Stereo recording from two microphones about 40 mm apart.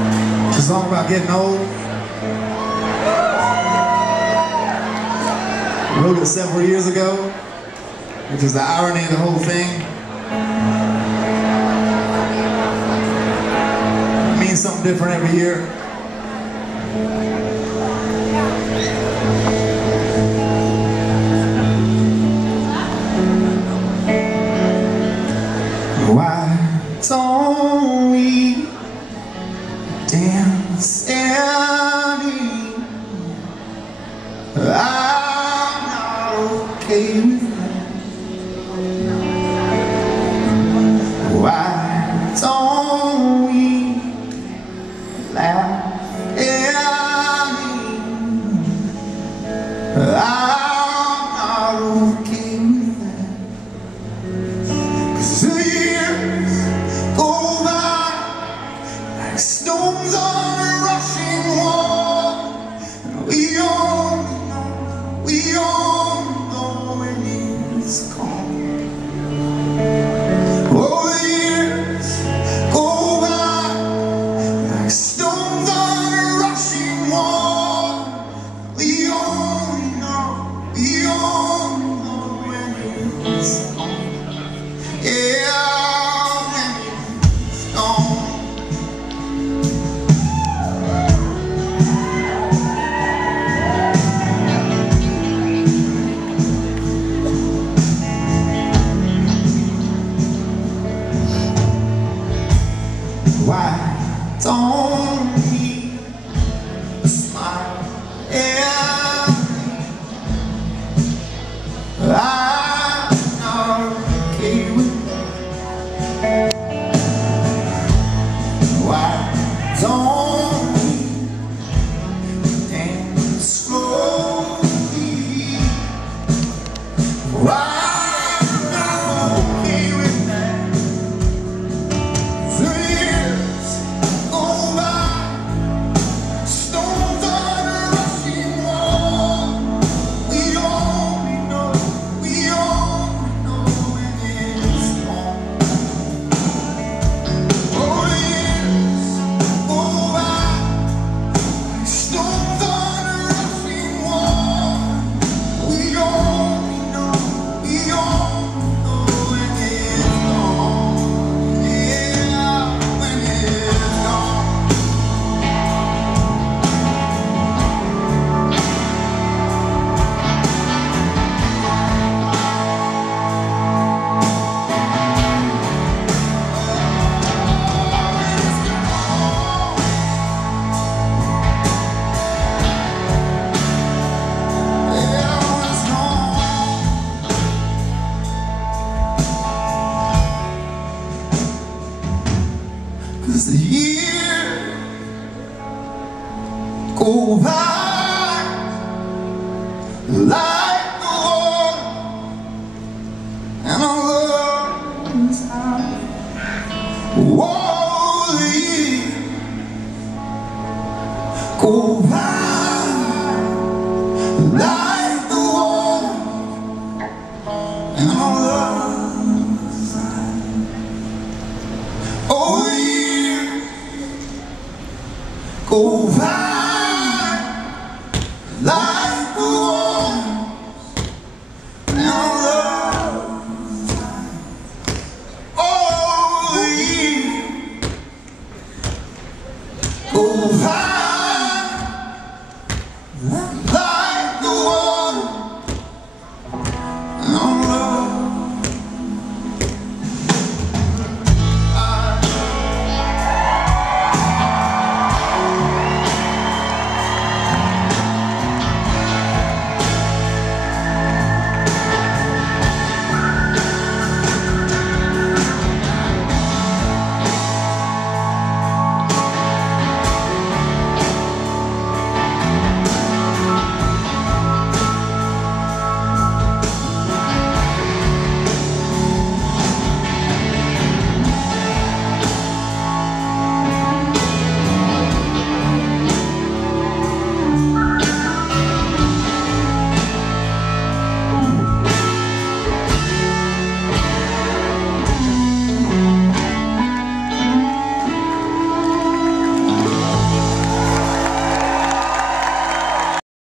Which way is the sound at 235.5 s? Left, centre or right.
Centre.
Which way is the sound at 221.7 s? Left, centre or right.
Centre.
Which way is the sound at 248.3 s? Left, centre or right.
Right.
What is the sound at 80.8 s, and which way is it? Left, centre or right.
Music, centre.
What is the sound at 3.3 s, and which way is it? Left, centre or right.
Music, right.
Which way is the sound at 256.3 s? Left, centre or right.
Centre.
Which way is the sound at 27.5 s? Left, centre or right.
Centre.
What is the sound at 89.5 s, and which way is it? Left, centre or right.
Music, centre.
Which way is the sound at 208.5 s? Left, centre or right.
Centre.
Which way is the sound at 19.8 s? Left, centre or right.
Centre.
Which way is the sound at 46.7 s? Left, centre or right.
Centre.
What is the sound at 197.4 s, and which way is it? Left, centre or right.
Music, centre.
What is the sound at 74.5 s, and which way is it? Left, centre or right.
Music, right.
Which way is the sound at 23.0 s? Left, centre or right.
Centre.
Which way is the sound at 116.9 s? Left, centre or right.
Centre.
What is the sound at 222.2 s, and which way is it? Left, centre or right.
Music, centre.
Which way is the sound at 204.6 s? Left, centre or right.
Centre.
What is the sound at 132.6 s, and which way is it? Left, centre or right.
Music, centre.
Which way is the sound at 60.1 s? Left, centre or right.
Centre.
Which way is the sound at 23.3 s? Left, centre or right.
Centre.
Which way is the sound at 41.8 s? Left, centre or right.
Centre.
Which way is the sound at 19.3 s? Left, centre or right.
Right.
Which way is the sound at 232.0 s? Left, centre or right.
Centre.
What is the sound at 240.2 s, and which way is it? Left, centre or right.
Music, centre.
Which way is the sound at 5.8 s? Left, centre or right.
Centre.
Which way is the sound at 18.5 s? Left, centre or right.
Centre.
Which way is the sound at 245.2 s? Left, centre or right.
Centre.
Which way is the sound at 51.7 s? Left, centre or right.
Centre.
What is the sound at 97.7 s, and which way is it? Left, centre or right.
Music, centre.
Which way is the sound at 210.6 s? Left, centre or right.
Right.